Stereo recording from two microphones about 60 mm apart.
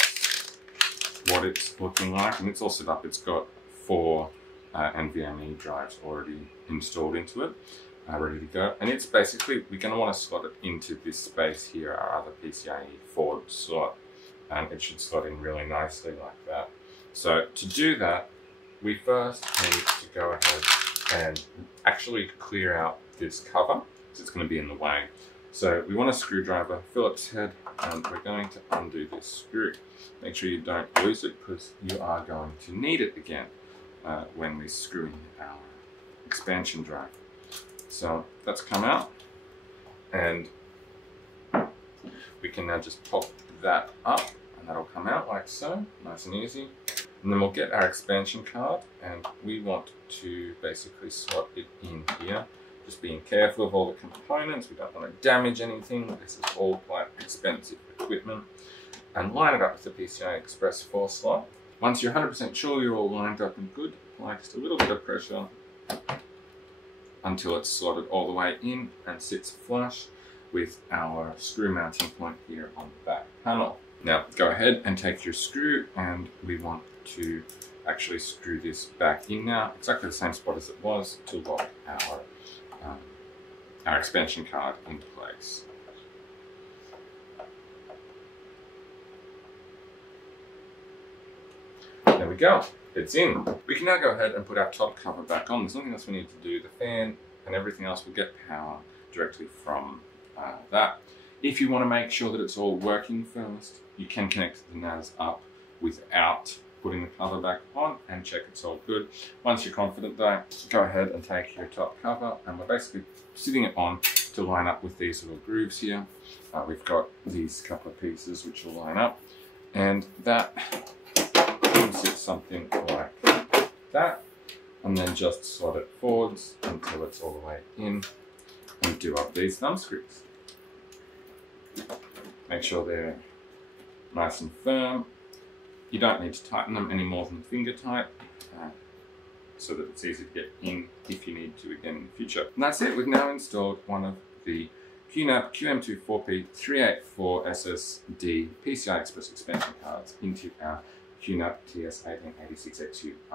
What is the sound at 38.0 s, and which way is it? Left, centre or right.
Speech, left.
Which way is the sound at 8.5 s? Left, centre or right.
Left.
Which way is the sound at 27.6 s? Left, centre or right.
Centre.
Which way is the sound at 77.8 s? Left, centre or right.
Left.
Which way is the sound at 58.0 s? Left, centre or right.
Left.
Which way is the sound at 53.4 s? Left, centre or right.
Left.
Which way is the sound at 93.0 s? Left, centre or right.
Left.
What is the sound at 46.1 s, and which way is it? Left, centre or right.
Speech, left.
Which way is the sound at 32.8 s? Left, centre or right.
Left.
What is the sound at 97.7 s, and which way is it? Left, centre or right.
Speech, left.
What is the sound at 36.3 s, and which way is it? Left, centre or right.
Speech, left.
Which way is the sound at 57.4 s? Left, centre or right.
Left.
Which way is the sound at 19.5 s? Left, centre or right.
Centre.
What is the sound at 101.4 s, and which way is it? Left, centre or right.
Speech, left.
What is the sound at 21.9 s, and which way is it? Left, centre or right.
Speech, left.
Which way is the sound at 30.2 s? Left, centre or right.
Left.